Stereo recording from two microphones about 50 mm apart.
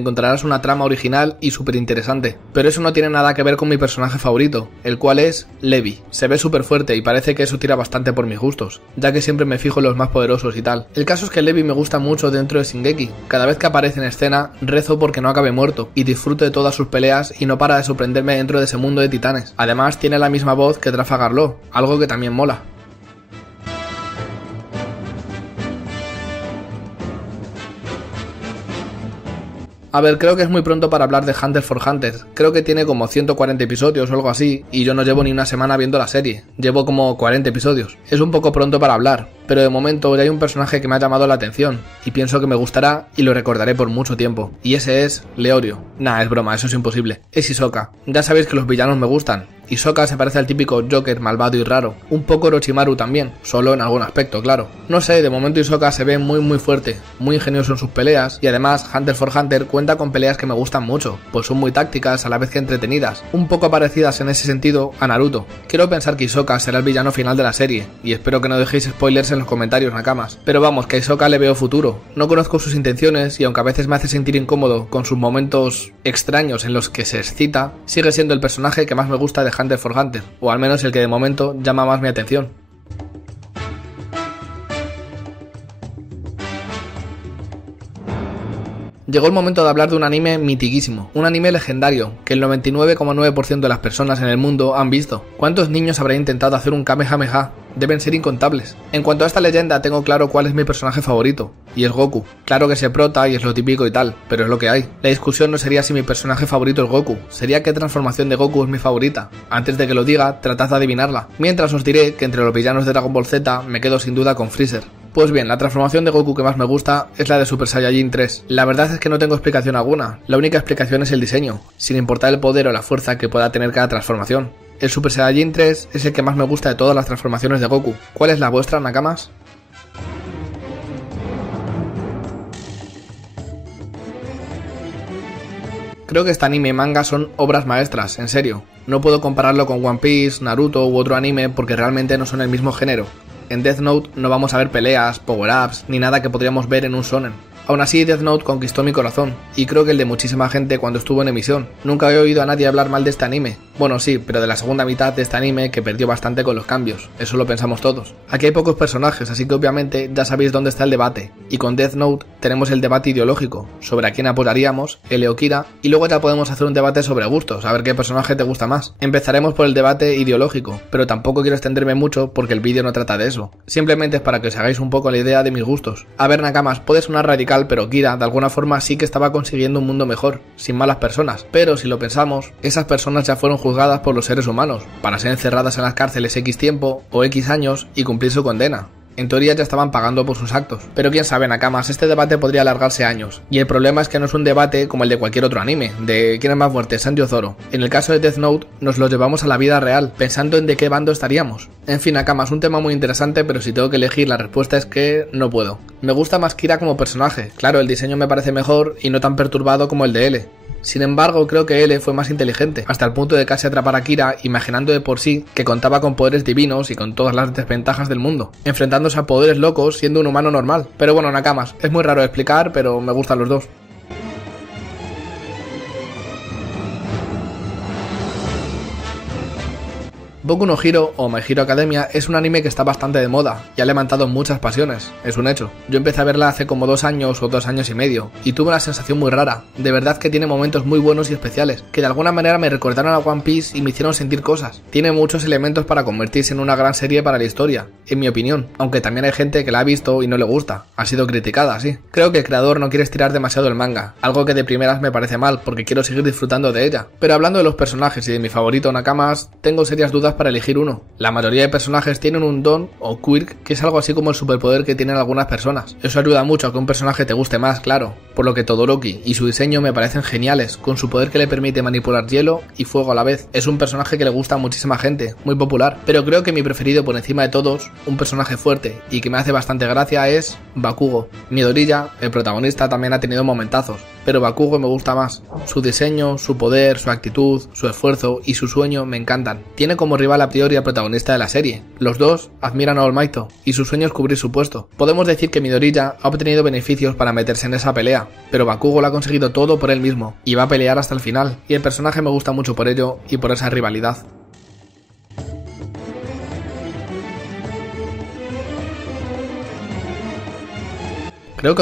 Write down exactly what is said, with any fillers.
encontrarás una trama original y súper interesante. Pero eso no tiene nada que ver con mi personaje favorito, el cual es Levi. Se ve súper fuerte y parece que eso tira bastante por mis gustos, ya que siempre me fijo en los más poderosos y tal. El caso es que Levi me gusta mucho dentro de Shingeki. Cada vez que aparece en escena, rezo porque no acabe muerto, y disfruto de todas sus peleas y no para de sorprenderme dentro de ese mundo de titanes. Además tiene la misma voz que Trafalgar Law, algo que también mola. A ver, creo que es muy pronto para hablar de Hunter x Hunter. Creo que tiene como ciento cuarenta episodios o algo así, y yo no llevo ni una semana viendo la serie. Llevo como cuarenta episodios. Es un poco pronto para hablar, pero de momento ya hay un personaje que me ha llamado la atención, y pienso que me gustará y lo recordaré por mucho tiempo. Y ese es Leorio. Nah, es broma, eso es imposible. Es Hisoka. Ya sabéis que los villanos me gustan. Hisoka se parece al típico Joker malvado y raro. Un poco Orochimaru también, solo en algún aspecto, claro. No sé, de momento Hisoka se ve muy muy fuerte, muy ingenioso en sus peleas, y además Hunter x Hunter cuenta con peleas que me gustan mucho, pues son muy tácticas a la vez que entretenidas, un poco parecidas en ese sentido a Naruto. Quiero pensar que Hisoka será el villano final de la serie, y espero que no dejéis spoilers en los comentarios, nakamas. Pero vamos, que a Hisoka le veo futuro. No conozco sus intenciones, y aunque a veces me hace sentir incómodo con sus momentos extraños en los que se excita, sigue siendo el personaje que más me gusta de Hunter x Hunter, o al menos el que de momento llama más mi atención. Llegó el momento de hablar de un anime mitiquísimo, un anime legendario, que el noventa y nueve coma nueve por ciento de las personas en el mundo han visto. ¿Cuántos niños habrán intentado hacer un Kamehameha? Deben ser incontables. En cuanto a esta leyenda, tengo claro cuál es mi personaje favorito, y es Goku. Claro que se prota y es lo típico y tal, pero es lo que hay. La discusión no sería si mi personaje favorito es Goku, sería qué transformación de Goku es mi favorita. Antes de que lo diga, tratad de adivinarla. Mientras os diré que entre los villanos de Dragon Ball Z me quedo sin duda con Freezer. Pues bien, la transformación de Goku que más me gusta es la de Super Saiyajin tres. La verdad es que no tengo explicación alguna, la única explicación es el diseño, sin importar el poder o la fuerza que pueda tener cada transformación. El Super Saiyajin tres es el que más me gusta de todas las transformaciones de Goku. ¿Cuál es la vuestra, nakamas? Creo que este anime y manga son obras maestras, en serio. No puedo compararlo con One Piece, Naruto u otro anime porque realmente no son el mismo género. En Death Note no vamos a ver peleas, power-ups, ni nada que podríamos ver en un shonen. Aún así, Death Note conquistó mi corazón, y creo que el de muchísima gente cuando estuvo en emisión. Nunca he oído a nadie hablar mal de este anime. Bueno, sí, pero de la segunda mitad de este anime que perdió bastante con los cambios. Eso lo pensamos todos. Aquí hay pocos personajes, así que obviamente ya sabéis dónde está el debate. Y con Death Note tenemos el debate ideológico. sobre a quién apoyaríamos, L o Kira, y luego ya podemos hacer un debate sobre gustos, a ver qué personaje te gusta más. Empezaremos por el debate ideológico, pero tampoco quiero extenderme mucho porque el vídeo no trata de eso. Simplemente es para que os hagáis un poco la idea de mis gustos. A ver, Nakamas, puede sonar radical, pero Kira de alguna forma sí que estaba consiguiendo un mundo mejor, sin malas personas. Pero si lo pensamos, esas personas ya fueron juzgadas por los seres humanos, para ser encerradas en las cárceles X tiempo o X años y cumplir su condena. En teoría ya estaban pagando por sus actos. Pero quién sabe, Nakamas, este debate podría alargarse años. Y el problema es que no es un debate como el de cualquier otro anime, de quién es más fuerte, Sanji o Zoro. En el caso de Death Note, nos lo llevamos a la vida real, pensando en de qué bando estaríamos. En fin, Nakamas, un tema muy interesante, pero si tengo que elegir, la respuesta es que no puedo. Me gusta más Kira como personaje. Claro, el diseño me parece mejor y no tan perturbado como el de L. Sin embargo, creo que L fue más inteligente, hasta el punto de casi atrapar a Kira, imaginando de por sí que contaba con poderes divinos y con todas las desventajas del mundo, enfrentándose a poderes locos siendo un humano normal. Pero bueno, Nakamas, es muy raro de explicar, pero me gustan los dos. Boku no Hero o My Hero Academia es un anime que está bastante de moda y ha levantado muchas pasiones, es un hecho. Yo empecé a verla hace como dos años o dos años y medio y tuve una sensación muy rara. De verdad que tiene momentos muy buenos y especiales, que de alguna manera me recordaron a One Piece y me hicieron sentir cosas. Tiene muchos elementos para convertirse en una gran serie para la historia, en mi opinión, aunque también hay gente que la ha visto y no le gusta, ha sido criticada, sí. Creo que el creador no quiere estirar demasiado el manga, algo que de primeras me parece mal porque quiero seguir disfrutando de ella. Pero hablando de los personajes y de mi favorito Nakamas, tengo serias dudas para elegir uno. La mayoría de personajes tienen un don o quirk que es algo así como el superpoder que tienen algunas personas. Eso ayuda mucho a que un personaje te guste más, claro, por lo que Todoroki y su diseño me parecen geniales, con su poder que le permite manipular hielo y fuego a la vez. Es un personaje que le gusta a muchísima gente, muy popular, pero creo que mi preferido por encima de todos, un personaje fuerte y que me hace bastante gracia es Bakugo. Midoriya, el protagonista, también ha tenido momentazos, pero Bakugo me gusta más. Su diseño, su poder, su actitud, su esfuerzo y su sueño me encantan. Tiene como rival a priori al protagonista de la serie. Los dos admiran a All Might y su sueño es cubrir su puesto. Podemos decir que Midoriya ha obtenido beneficios para meterse en esa pelea, pero Bakugo lo ha conseguido todo por él mismo y va a pelear hasta el final, y el personaje me gusta mucho por ello y por esa rivalidad. Creo que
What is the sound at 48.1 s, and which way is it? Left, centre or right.
Speech, centre.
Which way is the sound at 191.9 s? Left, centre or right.
Centre.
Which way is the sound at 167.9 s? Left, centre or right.
Centre.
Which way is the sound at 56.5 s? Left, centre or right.
Centre.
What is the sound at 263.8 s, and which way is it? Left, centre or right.
Speech, centre.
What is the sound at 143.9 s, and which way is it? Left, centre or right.
Speech, centre.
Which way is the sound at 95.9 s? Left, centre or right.
Centre.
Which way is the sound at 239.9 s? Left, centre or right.
Centre.